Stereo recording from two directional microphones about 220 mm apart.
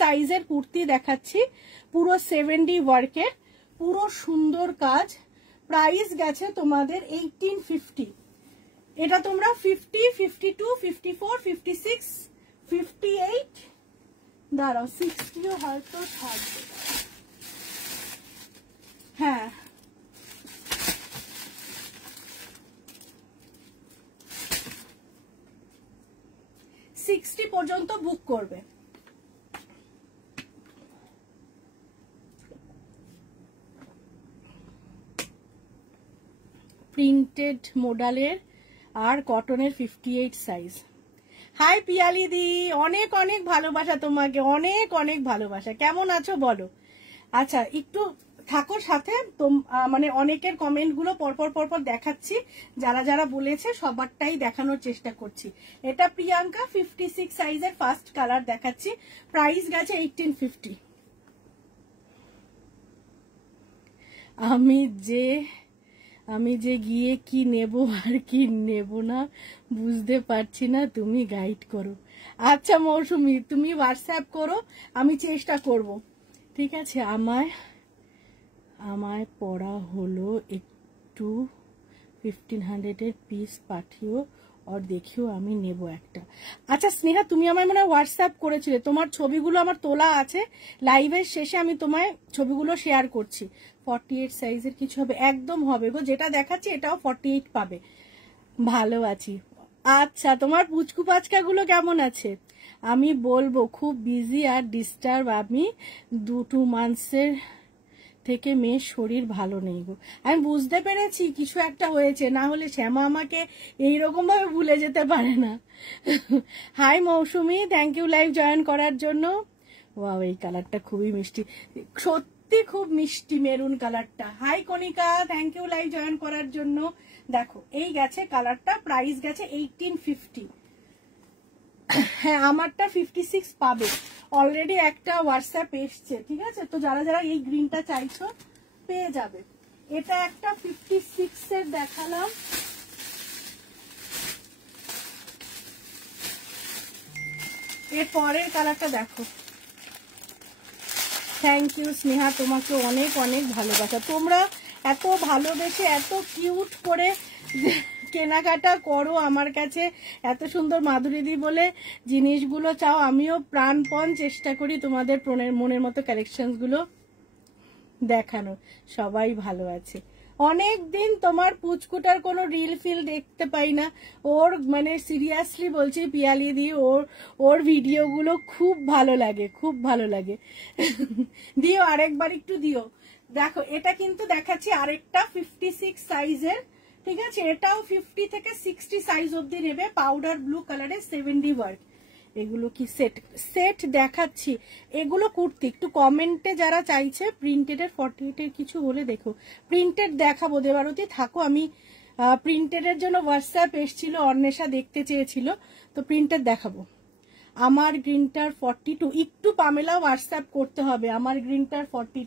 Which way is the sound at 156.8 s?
15° right (ahead or behind).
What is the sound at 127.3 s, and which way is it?
Speech, 15° right (ahead or behind).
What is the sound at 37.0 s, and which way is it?
A woman's voice, 20° right (ahead or behind).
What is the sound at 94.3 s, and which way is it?
A woman's voice, 15° right (ahead or behind).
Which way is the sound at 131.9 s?
15° right (ahead or behind).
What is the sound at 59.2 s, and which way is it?
Speech, 15° right (ahead or behind).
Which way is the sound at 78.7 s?
20° right (ahead or behind).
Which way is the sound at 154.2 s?
15° right (ahead or behind).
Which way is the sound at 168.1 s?
20° right (ahead or behind).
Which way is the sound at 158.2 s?
20° right (ahead or behind).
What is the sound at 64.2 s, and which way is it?
Speech, 20° right (ahead or behind).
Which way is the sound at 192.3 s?
20° right (ahead or behind).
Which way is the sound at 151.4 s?
15° right (ahead or behind).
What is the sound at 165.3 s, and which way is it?
A woman's voice, 20° right (ahead or behind).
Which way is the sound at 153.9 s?
Centre (ahead or behind).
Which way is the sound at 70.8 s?
20° right (ahead or behind).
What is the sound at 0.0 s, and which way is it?
A woman's voice, 20° right (ahead or behind).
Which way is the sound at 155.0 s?
Centre (ahead or behind).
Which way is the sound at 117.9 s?
20° right (ahead or behind).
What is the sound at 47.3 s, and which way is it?
Speech, 15° right (ahead or behind).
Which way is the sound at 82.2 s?
20° right (ahead or behind).